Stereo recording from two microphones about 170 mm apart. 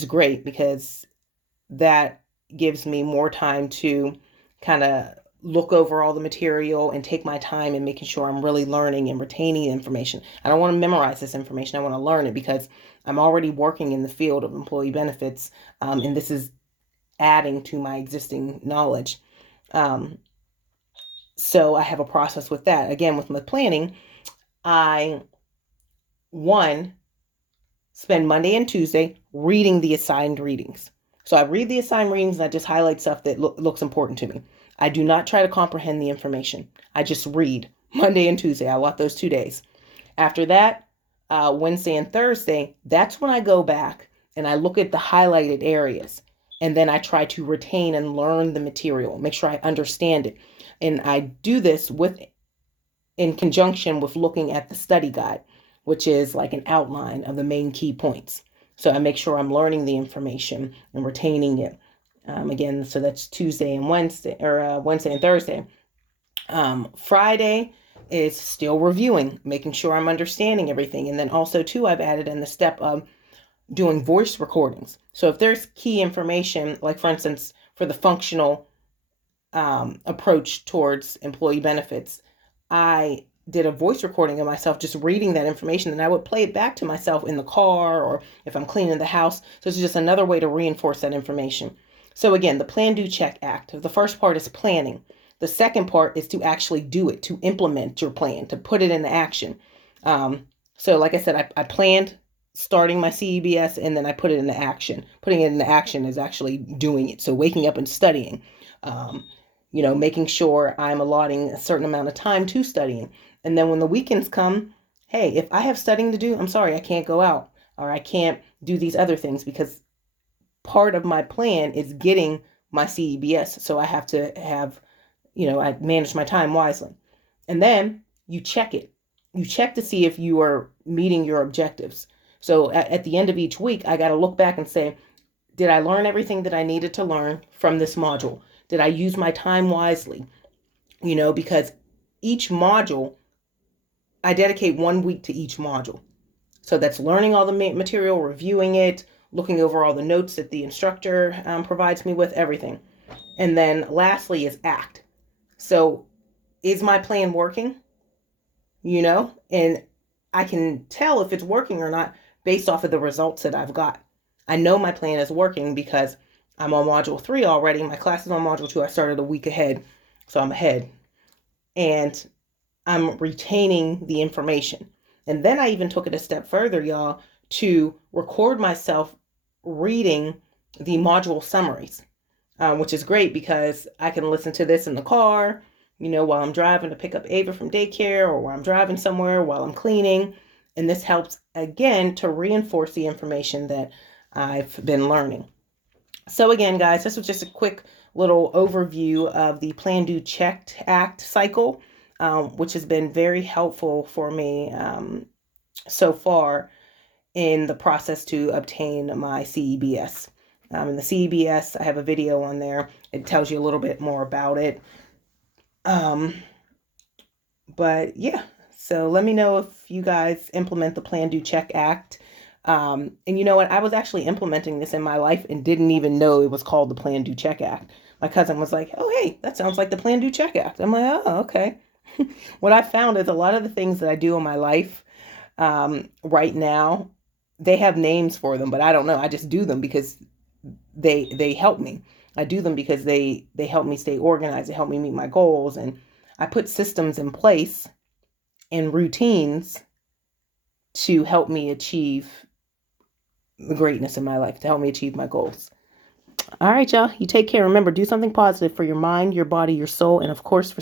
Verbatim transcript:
is great because that gives me more time to kind of look over all the material and take my time in making sure I'm really learning and retaining information. I don't want to memorize this information. I want to learn it because I'm already working in the field of employee benefits, um, and this is adding to my existing knowledge. Um, so I have a process with that. Again, with my planning, I, one, spend Monday and Tuesday reading the assigned readings. So I read the assigned readings and I just highlight stuff that lo- looks important to me. I do not try to comprehend the information. I just read Monday and Tuesday. I want those two days. After that, uh, Wednesday and Thursday, that's when I go back and I look at the highlighted areas. And then I try to retain and learn the material, make sure I understand it. And I do this with, in conjunction with looking at the study guide, which is like an outline of the main key points. So I make sure I'm learning the information and retaining it. Um, again, so that's Tuesday and Wednesday, or uh, Wednesday and Thursday. Um, Friday is still reviewing, making sure I'm understanding everything. And then also too, I've added in the step of doing voice recordings. So if there's key information, like for instance, for the functional um, approach towards employee benefits, I did a voice recording of myself just reading that information, and I would play it back to myself in the car or if I'm cleaning the house. So it's just another way to reinforce that information. So again, the Plan, Do, Check Act. The first part is planning. The second part is to actually do it, to implement your plan, to put it into action. Um, so like I said, I, I planned starting my C E B S and then I put it into action. Putting it into action is actually doing it. So waking up and studying, um, you know, making sure I'm allotting a certain amount of time to studying. And then when the weekends come, hey, if I have studying to do, I'm sorry, I can't go out or I can't do these other things because part of my plan is getting my C E B S. So I have to have, you know, I manage my time wisely. And then you check it. You check to see if you are meeting your objectives. So at, at the end of each week, I got to look back and say, did I learn everything that I needed to learn from this module? Did I use my time wisely? You know, because each module, I dedicate one week to each module. So that's learning all the material, reviewing it, looking over all the notes that the instructor um, provides me with, everything. And then lastly is act. So is my plan working? You know, and I can tell if it's working or not based off of the results that I've got. I know my plan is working because I'm on module three already. My class is on module two. I started a week ahead, so I'm ahead. And I'm retaining the information. And then I even took it a step further, y'all, to record myself reading the module summaries, um, which is great because I can listen to this in the car, you know, while I'm driving to pick up Ava from daycare or while I'm driving somewhere, while I'm cleaning. And this helps, again, to reinforce the information that I've been learning. So again, guys, this was just a quick little overview of the Plan, Do, Check, Act cycle, um, which has been very helpful for me um, so far in the process to obtain my C E B S. Um, in the C E B S, I have a video on there. It tells you a little bit more about it. Um, but yeah, so let me know if you guys implement the Plan, Do, Check, Act. Um, and you know what? I was actually implementing this in my life and didn't even know it was called the Plan, Do, Check Act. My cousin was like, oh, hey, that sounds like the Plan, Do, Check Act. I'm like, oh, okay. What I found is a lot of the things that I do in my life um, right now, they have names for them, but I don't know. I just do them because they they help me. I do them because they, they help me stay organized. They help me meet my goals. And I put systems in place and routines to help me achieve the greatness in my life, to help me achieve my goals. All right, y'all. You take care. Remember, do something positive for your mind, your body, your soul, and of course, for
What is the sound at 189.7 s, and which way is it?
Speech, 40° right (ahead or behind).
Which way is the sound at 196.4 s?
40° right (ahead or behind).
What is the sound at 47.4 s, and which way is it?
Speech, 40° right (ahead or behind).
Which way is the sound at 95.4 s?
40° right (ahead or behind).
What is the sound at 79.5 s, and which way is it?
Speech, 40° right (ahead or behind).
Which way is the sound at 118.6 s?
35° right (ahead or behind).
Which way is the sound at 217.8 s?
40° right (ahead or behind).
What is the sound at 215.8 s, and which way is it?
Speech, 40° right (ahead or behind).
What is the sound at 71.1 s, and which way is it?
Speech, 40° right (ahead or behind).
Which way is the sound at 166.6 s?
40° right (ahead or behind).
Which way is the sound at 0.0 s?
40° right (ahead or behind).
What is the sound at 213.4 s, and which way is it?
Speech, 40° right (ahead or behind).